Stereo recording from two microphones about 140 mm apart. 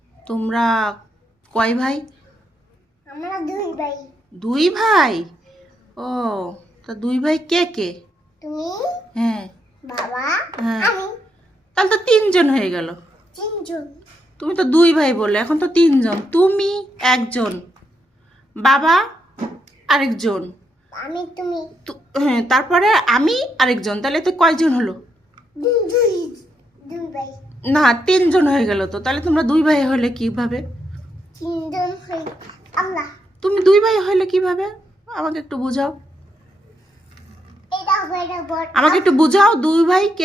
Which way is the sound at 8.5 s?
25° left (ahead or behind).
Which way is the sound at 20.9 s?
30° left (ahead or behind).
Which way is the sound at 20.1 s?
5° left (ahead or behind).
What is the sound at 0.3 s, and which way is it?
A woman's voice, 10° left (ahead or behind).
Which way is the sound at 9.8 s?
20° left (ahead or behind).